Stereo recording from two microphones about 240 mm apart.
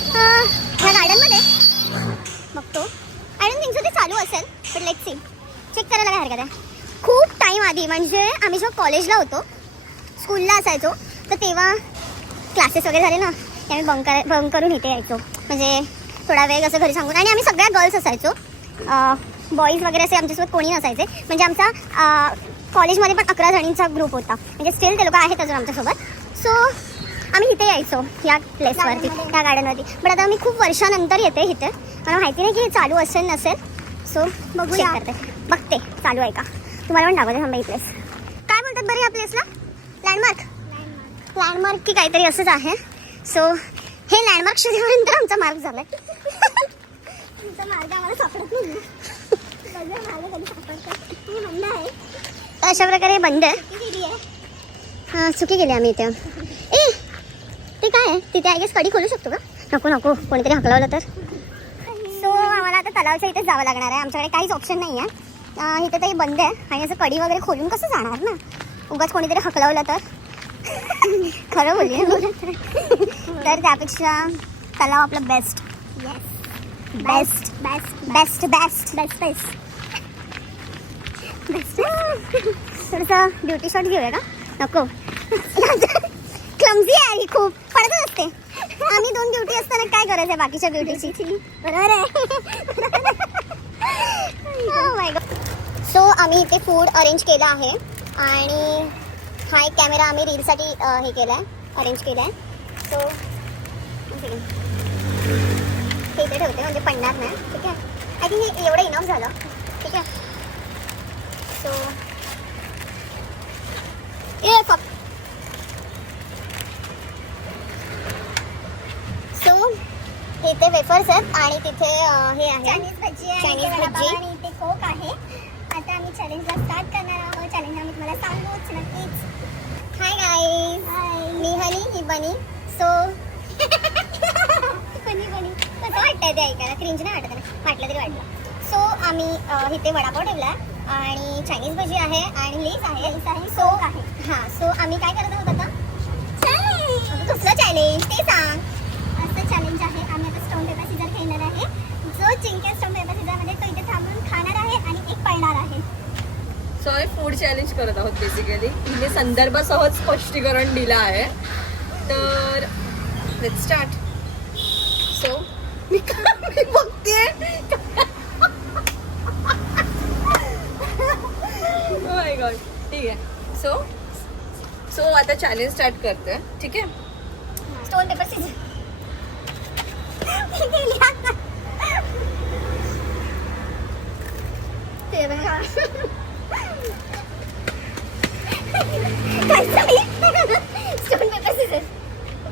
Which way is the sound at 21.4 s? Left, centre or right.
Centre.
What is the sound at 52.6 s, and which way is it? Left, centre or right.
Speech, centre.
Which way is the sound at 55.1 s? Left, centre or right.
Centre.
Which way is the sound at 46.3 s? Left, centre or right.
Centre.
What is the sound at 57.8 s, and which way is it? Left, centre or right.
A child's voice, centre.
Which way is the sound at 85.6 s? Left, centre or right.
Centre.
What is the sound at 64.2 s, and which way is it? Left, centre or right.
A child's voice, centre.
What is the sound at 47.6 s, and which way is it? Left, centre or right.
A child's voice, right.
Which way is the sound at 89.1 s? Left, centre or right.
Centre.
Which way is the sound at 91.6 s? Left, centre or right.
Centre.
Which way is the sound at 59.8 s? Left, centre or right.
Centre.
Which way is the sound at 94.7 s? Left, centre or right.
Centre.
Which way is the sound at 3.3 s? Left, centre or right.
Centre.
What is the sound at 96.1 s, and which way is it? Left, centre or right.
A child's voice, centre.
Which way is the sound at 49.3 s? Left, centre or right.
Centre.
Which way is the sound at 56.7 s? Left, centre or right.
Centre.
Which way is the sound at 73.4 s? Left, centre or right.
Centre.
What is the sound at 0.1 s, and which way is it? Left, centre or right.
Child singing, centre.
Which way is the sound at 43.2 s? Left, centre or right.
Centre.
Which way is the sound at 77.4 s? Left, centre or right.
Centre.